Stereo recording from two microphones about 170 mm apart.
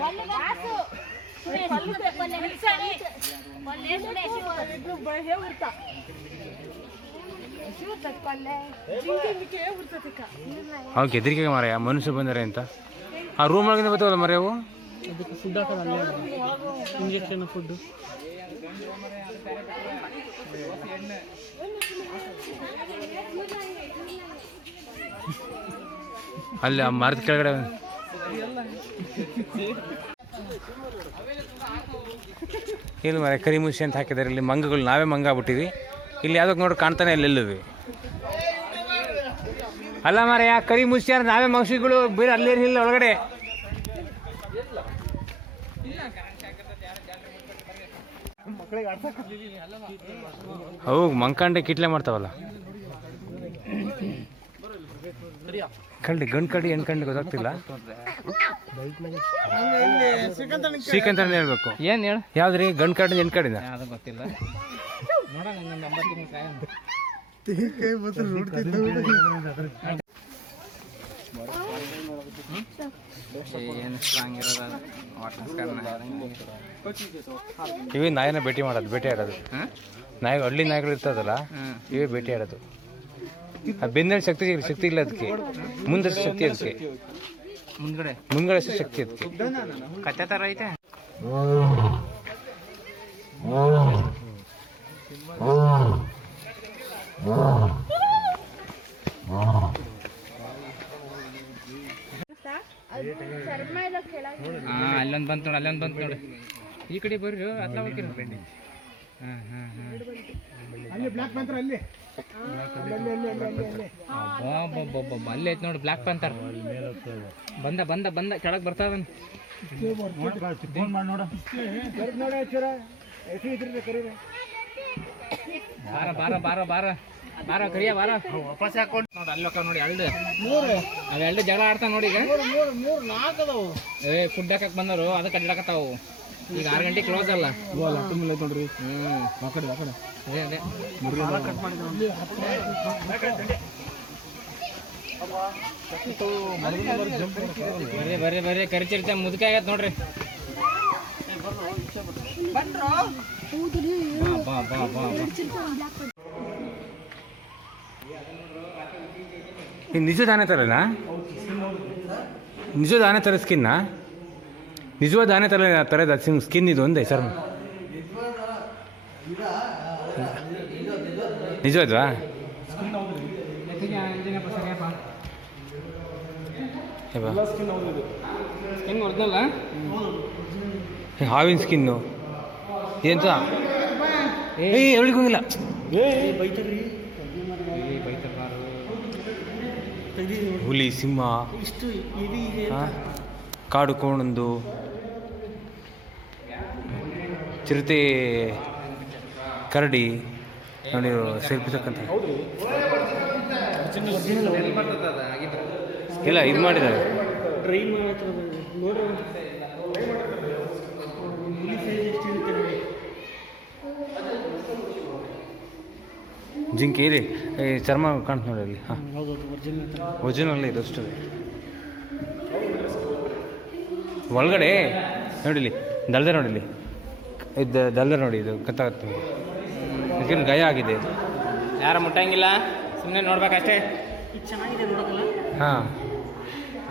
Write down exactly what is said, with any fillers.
हे उरता ಅವು ಗೆದರಿಕೆ ಮರ ಮನುಷ್ಯ ಬಂದರೆ ಅಂತ ಆ ರೂಮ್ ಒಳಗಿಂದ ಬರ್ತಾವಲ್ಲ ಮರ ಅವು ಅದಕ್ಕೆ ಫುಡ್ ಹಾಕೋದಲ್ಲ ಇಂಜೆಕ್ಷನ್ ಫುಡ್ ಅಲ್ಲಿ ಆ ಮರದ ಕೆಳಗಡೆ ಏನು ಮರ ಕರಿಮುಷಿ ಅಂತ ಹಾಕಿದ್ದಾರೆ ಇಲ್ಲಿ ಮಂಗಗಳು ನಾವೇ ಮಂಗ ಆಗ್ಬಿಟ್ಟಿವಿ ಇಲ್ಲಿ ಯಾವುದಕ್ಕೆ ನೋಡ್ರಿ ಕಾಣ್ತಾನೆ ಇಲ್ಲ ಎಲ್ಲವಿ ಅಲ್ಲ ಮಾರ ಯಾ ಕರಿ ಮುಷ್ಯ ನಾವೇ ಮನುಷ್ಯಗಳು ಬೇರೆ ಅಲ್ಲೇ ಇಲ್ಲ ಒಳಗಡೆ ಅವು ಮಂಕಂಡೆ ಕಿಟ್ಲೆ ಮಾಡ್ತಾವಲ್ಲ ಕಳ್ಳಿ ಗಂಡು ಕಡಿ ಹೆಣ್ಣು ಕಂಡು ಗೊತ್ತಾಗ್ತಿಲ್ಲ ಶ್ರೀಕಾಂತ ಹೇಳ್ಬೇಕು ಏನು ಹೇಳ ಯಾವ್ದ್ರಿ ಗಂಡು ಕಡಿ ಹೆಣ್ಣು ಕಡಿನ ಗೊತ್ತಿಲ್ಲ ಇವೇ ನಾಯಿನ ಭೇಟಿ ಮಾಡೋದು ಭೇಟಿ ಆಡೋದು ನಾಯಿ ಹಳ್ಳಿ ನಾಯಿಗಳು ಇರ್ತದಲ್ಲ ಇವೇ ಭೇಟಿ ಆಡೋದು ಬೆನ್ನಲ್ಲಿ ಶಕ್ತಿ ಶಕ್ತಿ ಇಲ್ಲ ಅದಕ್ಕೆ ಮುಂದಷ್ಟು ಶಕ್ತಿ ಅದಕ್ಕೆ ಮುಂದ್ಗಡೆ ಮುಂದ್ಗಡೆ ಶಕ್ತಿ ಅದಕ್ಕೆ ಕಚ್ಚಾ ಥರ ಐತೆ ಅಲ್ಲೊಂದು ಬಂತು ನೋಡಿ ಅಲ್ಲೊಂದು ಬಂತು ನೋಡಿ ಈ ಕಡೆ ಬರ್ರಿ ಅಲ್ಲ ಹೋಗ್ತೀರ ಹಾಂ ಹಾಂ ಹಾಂ ಅಲ್ಲಿ ಐತೆ ನೋಡಿ ಬ್ಲ್ಯಾಕ್ ಪ್ಯಾಂಥರ್ ಬಂದ ಬಂದ ಬಂದ ಕೆಳಗೆ ಬರ್ತಾವ ಬಾರ ಬಾರ ಬಾರ ಬಾರ ಬಾರ ಕರಿಯ ಬಾರ ವಾಪಸ್ ಹಾಕೊಂಡು ನೋಡಿ ಅಲ್ಲಿ ನೋಡಿ ಎರಡು ಅವು ಎರಡು ಜಗಳ ಆಡ್ತಾವ ನೋಡಿ ಈಗ ಏ ಫುಡ್ ಹಾಕಕ್ಕೆ ಬಂದವರು ಅದಕ್ಕೆ ಅಡ್ಡಾಕತ್ತಾವು ಈಗ ಆರು ಗಂಟೆ ಕ್ಲೋಸ್ ಅಲ್ಲ ನೋಡ್ರಿ ಹ್ಞೂ ಅದೇ ಅದೇ ಬರ್ರಿ ಬರ್ರಿ ಬರ್ರಿ ಕರಿಚಿರ್ತ ಮುದುಕ ಆಗತ್ತೆ ನೋಡ್ರಿ ಬಾ ಬಾ ಬಾ ನಿಜ ದಾನೆ ತರಲ್ಲ ನಿಜ ದಾನೆ ತರ ಸ್ಕಿನ್ನ ನಿಜವಾದ ದಾನೆ ತರ ತರದ ಸ್ಕಿನ್ ಇದು ಒಂದೇ ಸರ್ ನಿಜವಾದ್ವಾ ಹಾವಿನ ಸ್ಕಿನ್ನು ಎಂತ ಏ ಎಳಿಗೋಂಗಿಲ್ಲ ಹುಲಿ ಸಿಂಹ ಕಾಡು ಕೋಣಂದು ಚಿರತೆ ಕರಡಿ ನೋಡಿ ಸೆಲ್ಫಿ ತಕ್ಕಂತ ಇಲ್ಲ ಇದು ಮಾಡಿದ್ದಾರೆ ಜಿಂಕೆ ಇದೆ ಚರ್ಮ ಕಾಣ್ತು ನೋಡಿ ಅಲ್ಲಿ ಹಾಂ ಒರಿಜಿನಲ್ ಇದು ಅಷ್ಟು ಒಳಗಡೆ ನೋಡಿಲಿ ದಲ್ದೆ ನೋಡಿಲಿ ಇದು ದಲ್ದೆ ನೋಡಿ ಇದು ಕತ್ತಾಗತ್ತೆ ಇದಕ್ಕೆ ಗಾಯ ಆಗಿದೆ ಯಾರು ಮುಟ್ಟಂಗಿಲ್ಲ ಸುಮ್ಮನೆ ನೋಡ್ಬೇಕಷ್ಟೇ ಚೆನ್ನಾಗಿದೆ ನೋಡೋಕ್ಕಲ್ಲ ಹಾಂ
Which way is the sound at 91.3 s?
15° right (ahead or behind).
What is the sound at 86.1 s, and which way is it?
A man's voice, 30° right (ahead or behind).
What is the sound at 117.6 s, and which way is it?
Speech, 60° left (ahead or behind).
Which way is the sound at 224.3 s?
Centre (ahead or behind).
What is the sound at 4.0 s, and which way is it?
A woman's voice, 25° left (ahead or behind).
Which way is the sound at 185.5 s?
50° right (ahead or behind).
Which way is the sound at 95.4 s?
5° left (ahead or behind).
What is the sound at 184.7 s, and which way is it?
Speech, 5° left (ahead or behind).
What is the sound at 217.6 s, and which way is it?
Speech, centre (ahead or behind).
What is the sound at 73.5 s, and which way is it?
Speech, 25° right (ahead or behind).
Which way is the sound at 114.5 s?
65° left (ahead or behind).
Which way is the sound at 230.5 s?
Centre (ahead or behind).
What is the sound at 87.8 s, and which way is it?
Speech, 15° right (ahead or behind).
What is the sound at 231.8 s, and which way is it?
A man's voice, 25° left (ahead or behind).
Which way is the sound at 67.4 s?
60° right (ahead or behind).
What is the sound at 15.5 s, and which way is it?
Speech, 30° left (ahead or behind).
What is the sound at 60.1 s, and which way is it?
Speech, 90° right.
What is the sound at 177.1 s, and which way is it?
A man's voice, centre (ahead or behind).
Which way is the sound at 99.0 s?
35° left (ahead or behind).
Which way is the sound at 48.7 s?
45° left (ahead or behind).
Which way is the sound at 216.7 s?
15° right (ahead or behind).